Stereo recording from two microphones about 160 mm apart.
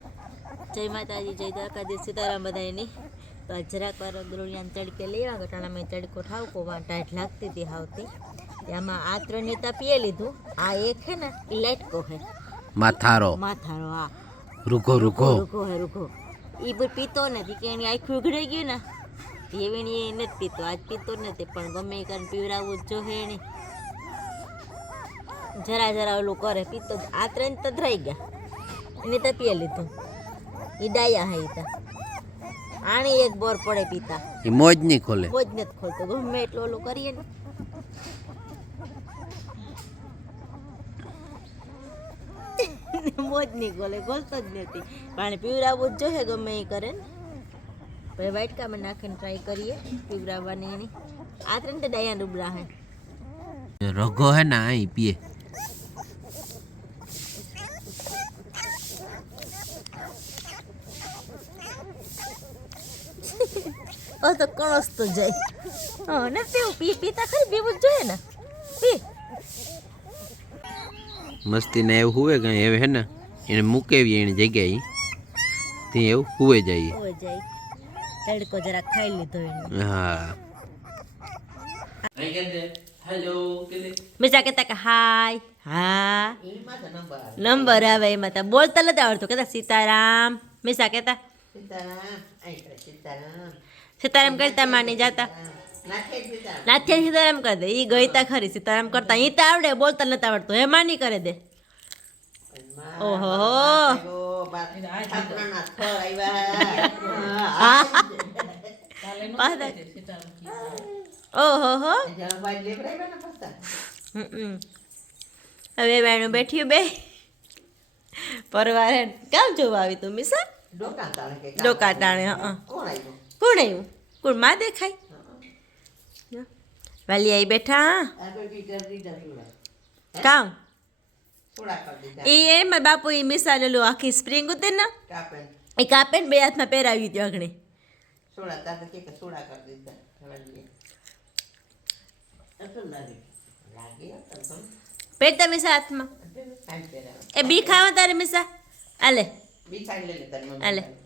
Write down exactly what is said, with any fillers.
જય માતાજી, જય દ્વારકાધીશ, સીતારામ બધાની. તો આ જરાક વાર દ્રોણિયાને તડકે લેવા ઘટાણા મેં તડકો ઠાવકો વાં ટાઈટ લાગતી હતી હાવતી. આમાં આ ત્રણ નેતા પીએ લીધું. આ એક હે ને એ લાઈટકો હે માથારો માથારો હા રૂકો રૂકો રૂકો હે રૂકો. એ બધું પીતો નથી કે એની આખું ઉઘડાઈ ગયું ને એવી એ નથી પીતો. આજ પીતો નથી પણ ગમે એ કરીને પીવડાવવું જ જોહે એને. જરા જરા ઓલું કરે પીતો. આ ત્રણ તો ધરાઈ ગયા એને તો પીએ લીધું. એ ડાયા હે તા આણી એક બોર પડે પીતા. એ મોજ નહીં ખોલે, મોજ નથી ખોલતો ગમે એટલું ઓલું કરીએ ને. મોજ નહીં ખોલે, ખોલતો જ નથી. પાણી પીવડાવવું જ જોઈએ ગમે એ કરે ને. પછી વાટકામાં નાખીને ટ્રાય કરીએ પીવડાવવાની એની. આ ત્રણ તો ડાયા ડૂબરા હે રગો હે ને અહીં પીએ. ઓ તો કણસ તો જાય હા ને પીવું પી પીતા ખરી પીવું જ જોઈએ ને. પી મસ્તી ને એવું હુવે કઈ હવે હે ને એને મૂકેવી એની જગ્યાએ તે એવું હુવે જાય હુવે જાય. તડકો જરા ખાઈ લીધો એને. હા હેલો મજા કહેતા કે હાય હા નંબર આવે એમાં તા બોલતા નથી આવડતું. કહેતા સીતારામ મિસા કહેતા સીતારામ સીતારામ સીતારામ કરતા માની જાતા નાથે સીતારામ કરી દે. ઈ ગઈતા ખરી સીતારામ કરતા ઈ તો આવડે બોલતા નથી આવડતું. હે માની કરે દે. ઓહો ઓહો હવે બેનું બેઠ્યું બે પરવારે કામ જોવા આવી તું મિસા ડોકા ટાણે. હા કોણ આવ્યું કોણ માં દેખાય વાલી આવી બેઠા કામ એ એમાં બાપુ એ મિસાલેલું આખી સ્પ્રિંગ ઉતર ને એ કાપે ને બે હાથમાં પહેરાવી હતી અગણી. પહેરતા મિસા હાથમાં એ બી ખાવા તારે મિસા આલે આલે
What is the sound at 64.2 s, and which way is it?
Speech, 20° right (ahead or behind).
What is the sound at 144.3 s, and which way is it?
A woman's voice, 10° left (ahead or behind).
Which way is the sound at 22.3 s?
10° left (ahead or behind).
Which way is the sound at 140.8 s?
10° left (ahead or behind).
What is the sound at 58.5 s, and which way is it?
Dog, 45° left (ahead or behind).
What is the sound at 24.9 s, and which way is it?
Speech, 10° left (ahead or behind).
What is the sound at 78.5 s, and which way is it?
Speech, 60° left (ahead or behind).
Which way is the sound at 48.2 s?
15° left (ahead or behind).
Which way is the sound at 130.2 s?
20° left (ahead or behind).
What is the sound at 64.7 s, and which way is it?
Speech, 20° right (ahead or behind).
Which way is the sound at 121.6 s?
5° left (ahead or behind).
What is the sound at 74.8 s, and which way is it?
Fowl, 55° left (ahead or behind).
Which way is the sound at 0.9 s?
35° left (ahead or behind).